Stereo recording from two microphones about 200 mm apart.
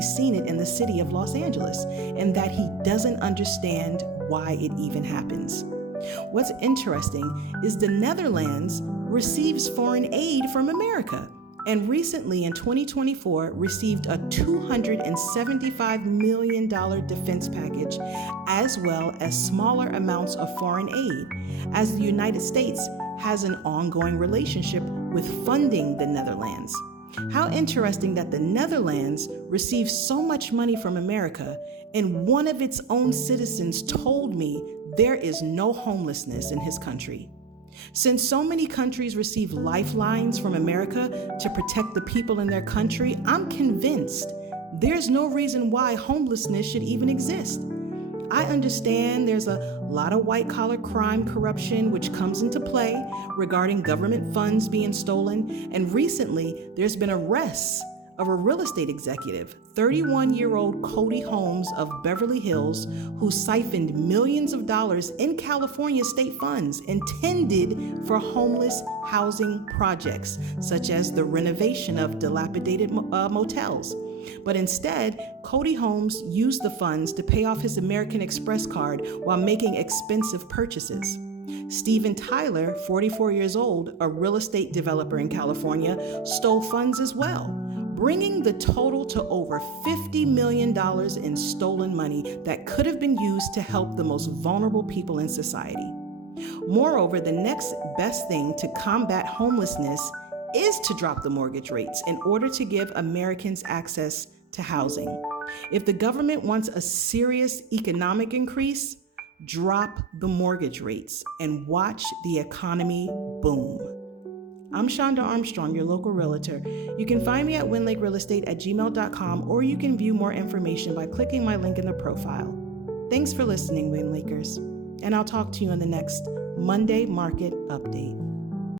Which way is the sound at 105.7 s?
55° right (ahead or behind).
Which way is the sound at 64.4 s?
55° right (ahead or behind).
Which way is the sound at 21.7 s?
55° right (ahead or behind).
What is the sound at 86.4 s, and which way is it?
Speech, 50° right (ahead or behind).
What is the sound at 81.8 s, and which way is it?
Speech, 55° right (ahead or behind).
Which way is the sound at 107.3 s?
55° right (ahead or behind).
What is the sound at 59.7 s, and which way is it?
Speech, 50° right (ahead or behind).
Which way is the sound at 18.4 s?
55° right (ahead or behind).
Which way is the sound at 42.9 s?
55° right (ahead or behind).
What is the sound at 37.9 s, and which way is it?
Speech, 55° right (ahead or behind).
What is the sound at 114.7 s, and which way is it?
Speech, 50° right (ahead or behind).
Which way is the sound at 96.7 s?
50° right (ahead or behind).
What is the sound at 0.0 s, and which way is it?
Speech, 50° right (ahead or behind).